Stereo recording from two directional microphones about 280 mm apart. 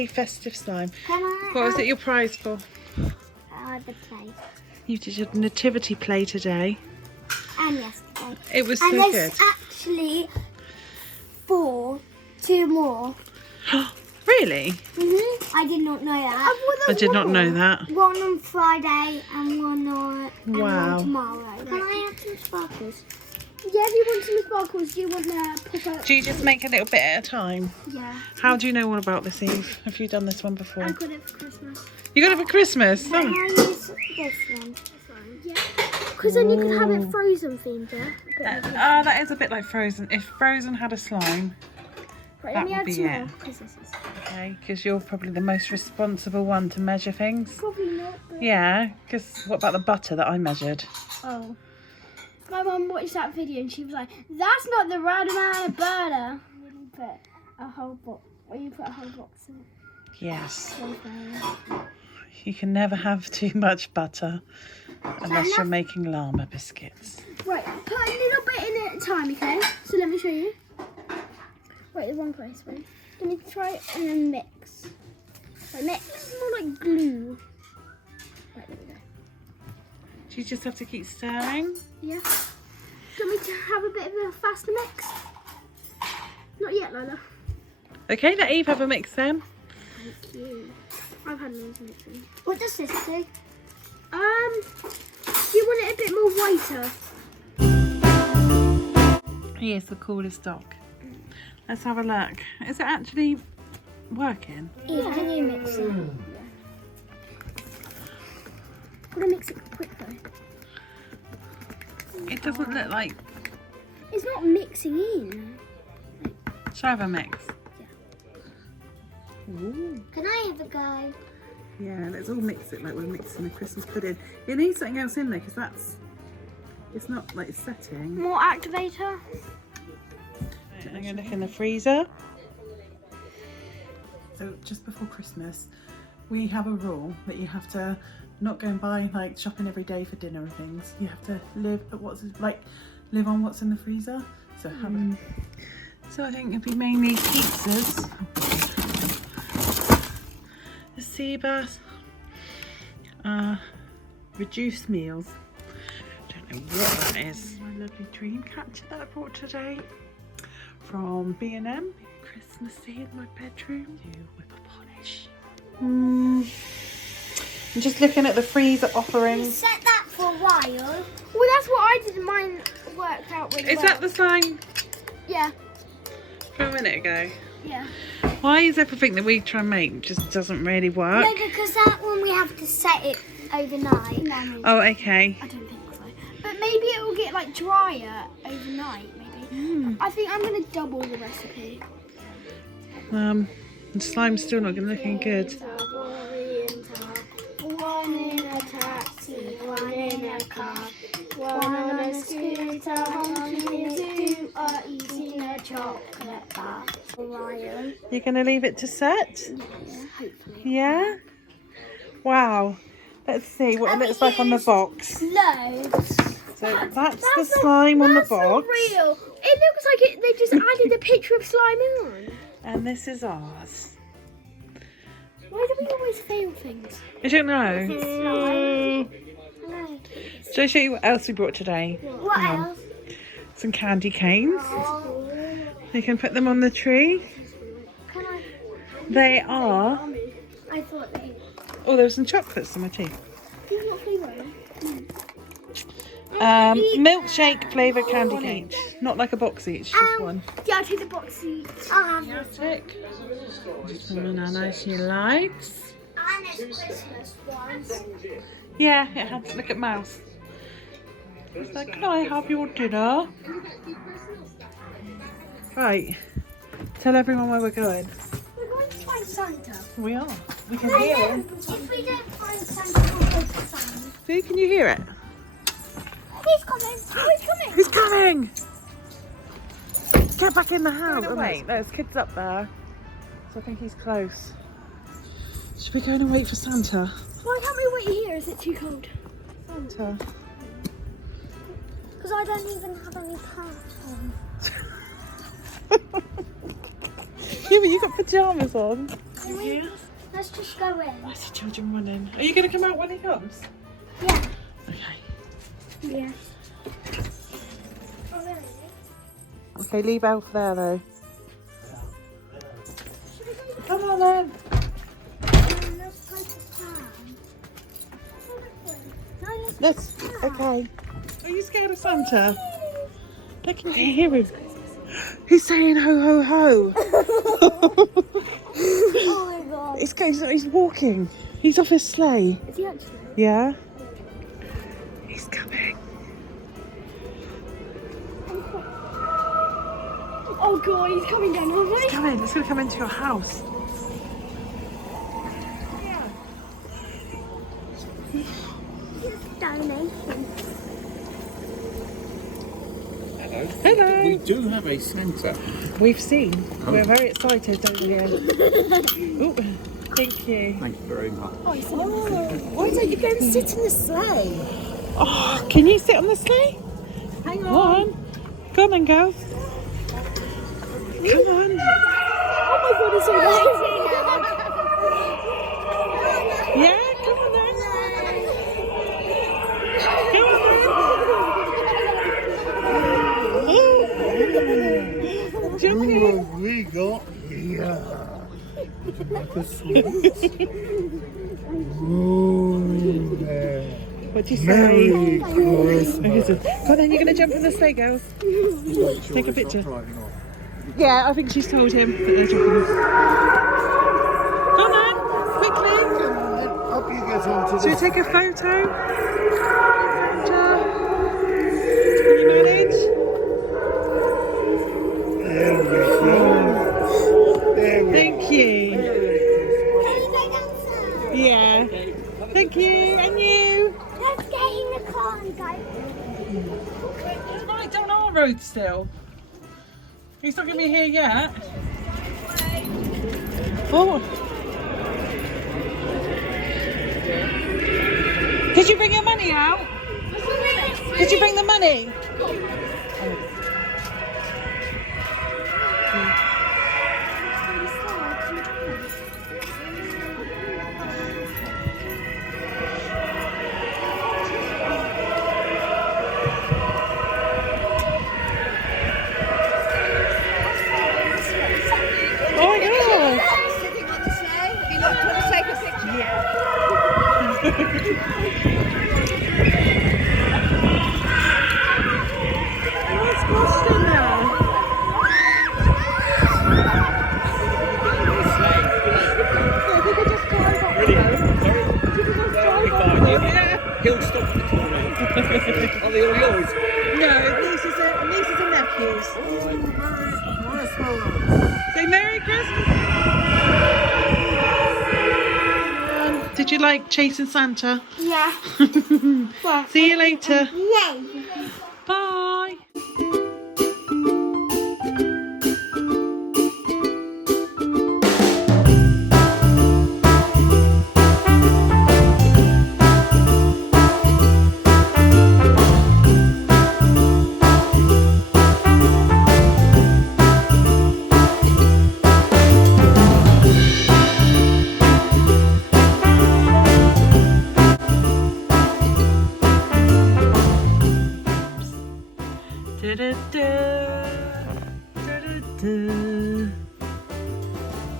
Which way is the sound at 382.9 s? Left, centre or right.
Centre.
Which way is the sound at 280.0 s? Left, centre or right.
Right.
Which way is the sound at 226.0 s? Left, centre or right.
Centre.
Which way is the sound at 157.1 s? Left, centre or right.
Centre.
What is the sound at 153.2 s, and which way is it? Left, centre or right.
Speech, centre.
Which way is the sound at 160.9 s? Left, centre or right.
Centre.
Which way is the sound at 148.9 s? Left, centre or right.
Right.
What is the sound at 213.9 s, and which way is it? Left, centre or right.
A child's voice, right.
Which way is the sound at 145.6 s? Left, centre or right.
Centre.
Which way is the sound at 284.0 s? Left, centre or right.
Centre.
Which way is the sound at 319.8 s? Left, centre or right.
Centre.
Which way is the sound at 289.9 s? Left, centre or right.
Centre.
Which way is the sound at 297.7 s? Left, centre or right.
Centre.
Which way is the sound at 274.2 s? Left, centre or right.
Centre.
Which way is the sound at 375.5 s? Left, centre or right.
Centre.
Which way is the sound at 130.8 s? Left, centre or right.
Centre.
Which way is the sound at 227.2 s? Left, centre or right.
Centre.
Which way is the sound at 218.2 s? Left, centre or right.
Right.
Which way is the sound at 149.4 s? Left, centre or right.
Centre.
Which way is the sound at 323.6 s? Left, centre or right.
Centre.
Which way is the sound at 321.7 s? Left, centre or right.
Right.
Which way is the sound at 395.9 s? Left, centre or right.
Right.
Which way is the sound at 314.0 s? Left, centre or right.
Centre.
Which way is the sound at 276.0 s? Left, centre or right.
Centre.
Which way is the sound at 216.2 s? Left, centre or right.
Centre.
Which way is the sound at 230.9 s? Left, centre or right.
Centre.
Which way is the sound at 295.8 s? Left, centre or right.
Centre.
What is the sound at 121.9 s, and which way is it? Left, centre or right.
Speech, centre.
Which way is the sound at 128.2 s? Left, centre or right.
Centre.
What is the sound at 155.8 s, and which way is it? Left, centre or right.
Music, centre.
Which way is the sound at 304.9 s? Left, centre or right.
Centre.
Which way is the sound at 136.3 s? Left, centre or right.
Centre.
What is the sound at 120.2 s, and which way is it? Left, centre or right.
A child's voice, centre.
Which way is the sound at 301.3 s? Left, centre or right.
Right.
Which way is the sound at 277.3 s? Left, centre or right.
Right.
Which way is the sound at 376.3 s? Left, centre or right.
Right.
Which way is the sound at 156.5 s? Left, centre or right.
Centre.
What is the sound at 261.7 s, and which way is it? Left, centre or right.
A woman's voice, centre.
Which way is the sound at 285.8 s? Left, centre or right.
Centre.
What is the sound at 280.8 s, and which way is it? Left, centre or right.
A woman's voice, centre.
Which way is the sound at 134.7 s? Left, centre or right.
Centre.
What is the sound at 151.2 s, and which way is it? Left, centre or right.
Speech, centre.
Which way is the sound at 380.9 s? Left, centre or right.
Centre.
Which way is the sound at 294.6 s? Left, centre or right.
Centre.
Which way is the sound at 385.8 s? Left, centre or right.
Right.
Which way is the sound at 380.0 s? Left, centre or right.
Right.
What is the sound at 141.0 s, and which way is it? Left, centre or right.
Speech, centre.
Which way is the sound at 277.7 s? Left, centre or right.
Centre.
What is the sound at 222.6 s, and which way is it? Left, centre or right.
Speech, centre.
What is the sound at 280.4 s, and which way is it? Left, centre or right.
Speech, centre.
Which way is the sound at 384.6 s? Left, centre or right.
Right.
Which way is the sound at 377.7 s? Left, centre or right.
Right.